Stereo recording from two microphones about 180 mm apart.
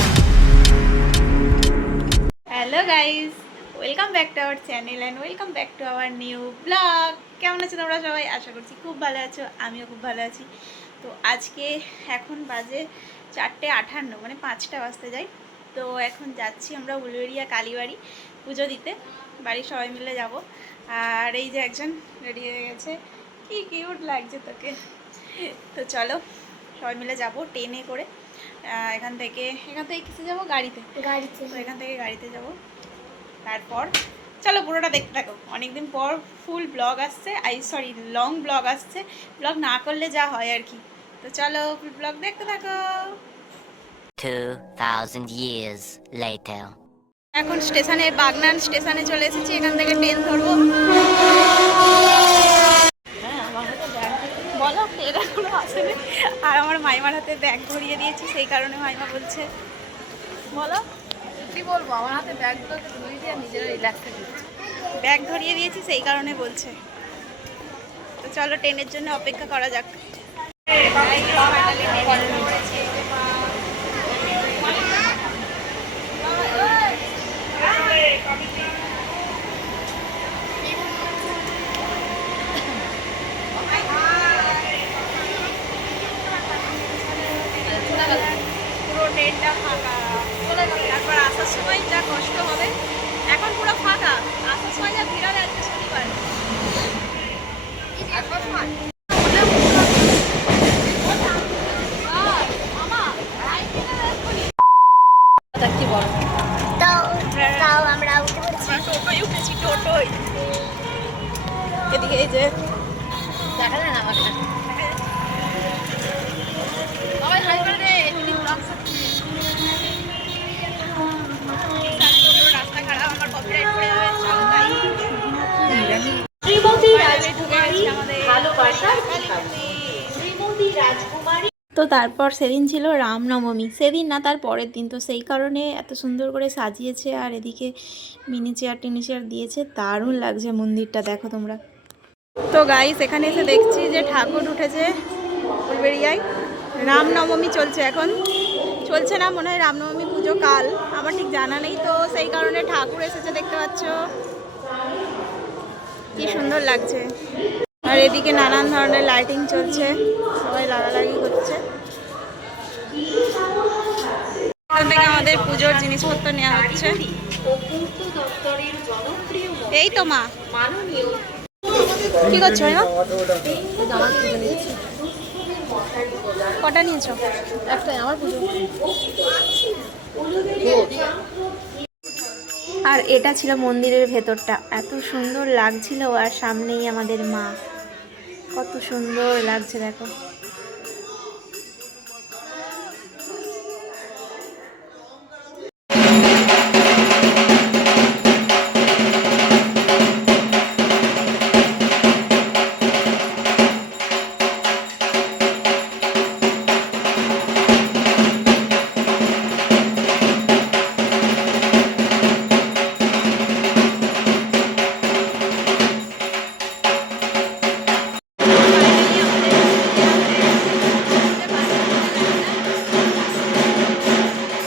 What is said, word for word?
Hello guys, welcome back to our channel and welcome back to our new blog. কেমন আছো তোমরা সবাই? আশা করছি খুব ভালো আছো, আমিও খুব ভালো আছি। তো আজকে এখন বাজে চারটে আটান্ন, মানে পাঁচটা বাজতে যাই। তো এখন যাচ্ছি আমরা উলুবেড়িয়া কালীবাড়ি পুজো দিতে, বাড়ির সবাই মিলে যাব। আর এই যে একজন রেডি হয়ে গেছে, কি কিউট লাগছে তোকে। তো চলো সবাই মিলে যাব ট্রেনে করে। এখান থেকে এখান থেকে কিসে যাবো? গাড়িতে গাড়িতে তো এখান থেকে গাড়িতে যাব। তারপর চলো পুরোটা দেখতে থাকো। অনেকদিন পর ফুল ব্লগ আসছে, আই সরি লং ব্লগ আসছে। ব্লগ না করলে যা হয় আর কি। তো চলো ফুল ব্লগ দেখতে থাকো। two thousand years later এখন স্টেশনে, বাগনান স্টেশনে চলে এসেছি। এখান থেকে ট্রেন ধরবো। বলো, এটা কোনো আসেনি। আর আমার মাইমার হাতে ব্যাগ ধরিয়ে দিয়েছি, সেই কারণে মাইমা বলছে বলো কি বলবো। আমার হাতে ব্যাগ ধরিয়ে দিয়ে নিজেরা রিল্যাক্সে দিচ্ছি, ব্যাগ ধরিয়ে দিয়েছি সেই কারণে বলছে। তো চলো ট্রেনের জন্য অপেক্ষা করা যাক। পুরো ট্রেনটা ফাঁকা। তারপর আসার সময় যা কষ্ট হবে, এখন পুরো ফাঁকা। আসার সময় যা ভিড় হবে আজকে শনিবার। কি বল, তাও আমরা টোটোই উঠেছি, টোটোই। এদিকে এই যে দেখা যায় না আমাকে, সবাই হাই করে দে। রাস্তা খারাপ, আমার কপিরাইট পড়ে যাবে। চলো তাই শ্রীমতী রাজকুমারী ভালোবাসার শ্রীমতী রাজকুমারী। তো তারপর সেদিন ছিল রামনবমী, সেদিন না তার পরের দিন। তো সেই কারণে এত সুন্দর করে সাজিয়েছে। আর এদিকে মিনি চেয়ার টিনি চেয়ার দিয়েছে, দারুণ লাগছে মন্দিরটা, দেখো তোমরা। তো গাইস এখানে এসে দেখছি যে ঠাকুর উঠেছে উলুবেড়িয়ায়। রামনবমী চলছে, এখন চলছে না মনে হয় রামনবমী পুজো কাল, আমার ঠিক জানা নেই। তো সেই কারণে ঠাকুর এসেছে, দেখতে পাচ্ছ কি সুন্দর লাগছে। আর এদিকে নানান ধরনের লাইটিং চলছে, সবাই লাগালাগি করছে। এখান থেকে আমাদের পুজোর জিনিসপত্র নেওয়া হচ্ছে। এই তো মা কি করছো? কটা নিয়েছো? একটা আমার পুজো। আর এটা ছিল মন্দিরের ভেতরটা, এত সুন্দর লাগছিল। আর সামনেই আমাদের মা, কত সুন্দর লাগছে দেখো।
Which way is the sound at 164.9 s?
10° left (ahead or behind).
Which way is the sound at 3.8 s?
5° left (ahead or behind).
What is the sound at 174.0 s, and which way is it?
A child's voice, 65° right (ahead or behind).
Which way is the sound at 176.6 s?
25° right (ahead or behind).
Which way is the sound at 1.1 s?
Centre (ahead or behind).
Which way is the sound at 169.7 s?
Centre (ahead or behind).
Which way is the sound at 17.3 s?
5° left (ahead or behind).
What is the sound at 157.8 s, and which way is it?
A woman's voice, 10° right (ahead or behind).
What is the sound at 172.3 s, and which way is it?
A woman's voice, 20° right (ahead or behind).